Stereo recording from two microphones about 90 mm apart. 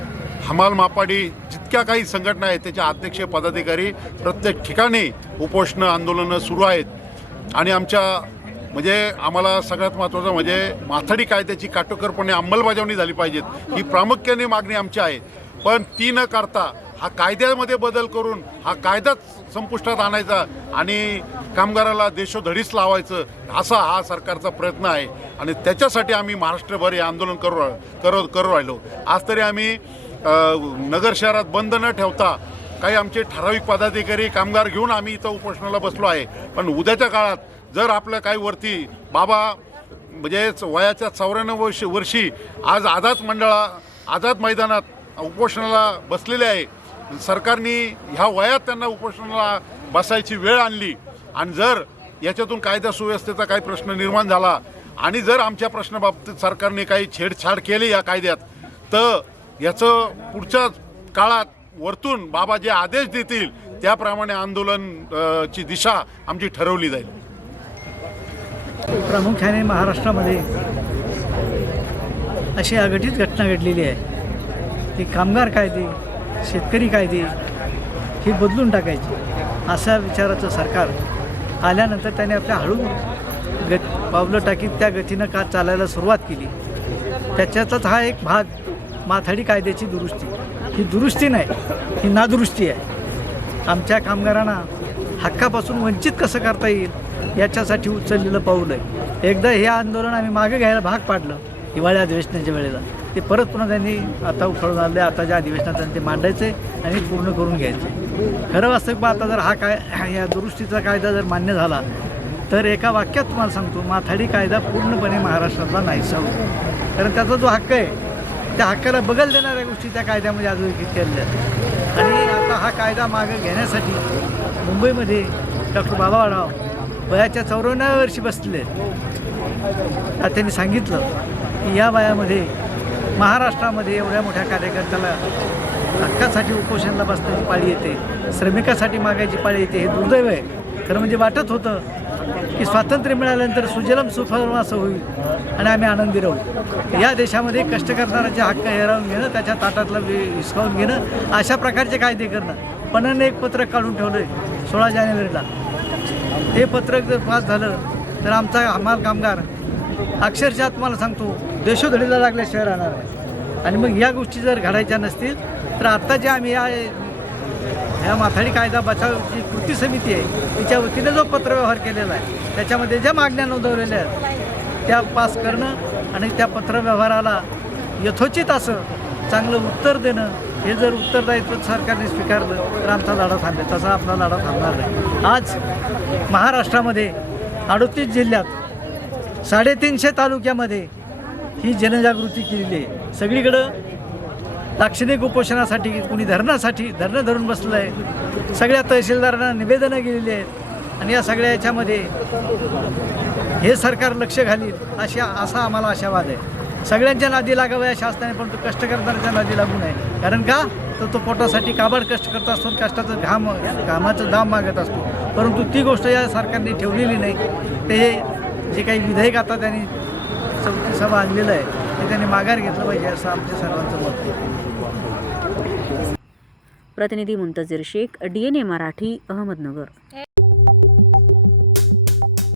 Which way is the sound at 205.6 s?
15° left (ahead or behind).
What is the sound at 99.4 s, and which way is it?
A man's voice, centre (ahead or behind).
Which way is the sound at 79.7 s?
Centre (ahead or behind).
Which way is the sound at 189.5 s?
5° left (ahead or behind).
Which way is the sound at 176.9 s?
10° left (ahead or behind).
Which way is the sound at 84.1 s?
5° left (ahead or behind).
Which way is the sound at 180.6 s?
20° left (ahead or behind).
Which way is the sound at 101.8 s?
5° left (ahead or behind).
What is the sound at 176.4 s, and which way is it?
Speech, centre (ahead or behind).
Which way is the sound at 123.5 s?
20° right (ahead or behind).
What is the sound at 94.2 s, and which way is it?
A man's voice, 15° left (ahead or behind).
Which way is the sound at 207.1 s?
Centre (ahead or behind).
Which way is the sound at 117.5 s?
5° right (ahead or behind).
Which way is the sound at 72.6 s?
Centre (ahead or behind).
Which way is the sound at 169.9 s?
20° right (ahead or behind).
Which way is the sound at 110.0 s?
10° left (ahead or behind).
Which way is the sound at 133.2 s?
5° left (ahead or behind).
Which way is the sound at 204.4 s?
5° left (ahead or behind).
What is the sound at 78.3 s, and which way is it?
A man's voice, 20° left (ahead or behind).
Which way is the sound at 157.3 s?
5° left (ahead or behind).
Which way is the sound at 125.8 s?
20° left (ahead or behind).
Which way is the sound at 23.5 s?
Centre (ahead or behind).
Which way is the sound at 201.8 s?
20° left (ahead or behind).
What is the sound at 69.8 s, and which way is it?
A man's voice, 15° left (ahead or behind).